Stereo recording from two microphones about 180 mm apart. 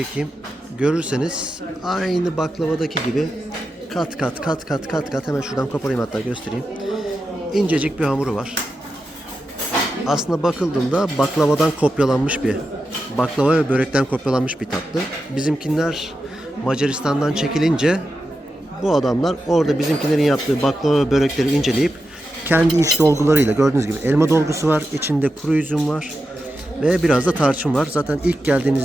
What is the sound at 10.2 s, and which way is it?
A man's voice, 5° right (ahead or behind).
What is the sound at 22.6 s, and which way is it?
Speech, 15° right (ahead or behind).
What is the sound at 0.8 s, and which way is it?
A man's voice, 5° right (ahead or behind).